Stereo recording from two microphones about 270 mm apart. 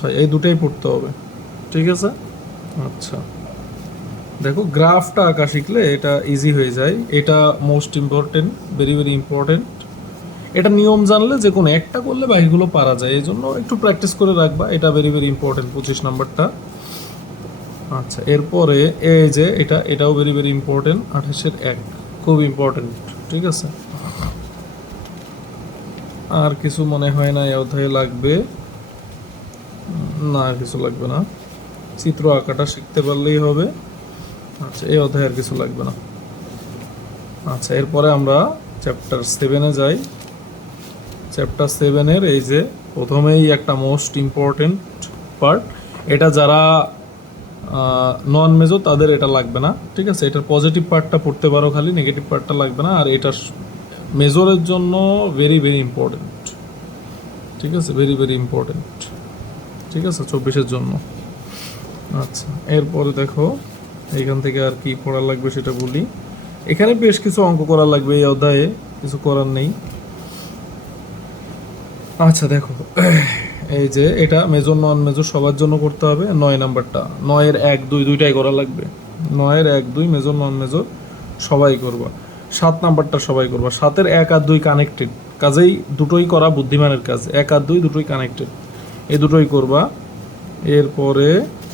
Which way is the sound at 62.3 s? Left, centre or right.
Centre.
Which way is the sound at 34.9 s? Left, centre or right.
Centre.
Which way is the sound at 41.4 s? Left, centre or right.
Centre.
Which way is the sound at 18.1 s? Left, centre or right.
Centre.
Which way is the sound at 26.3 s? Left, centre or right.
Centre.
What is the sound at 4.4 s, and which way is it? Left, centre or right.
A man's voice, centre.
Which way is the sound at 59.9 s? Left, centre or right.
Centre.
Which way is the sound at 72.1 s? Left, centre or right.
Centre.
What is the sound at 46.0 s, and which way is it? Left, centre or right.
A man's voice, centre.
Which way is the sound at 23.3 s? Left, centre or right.
Centre.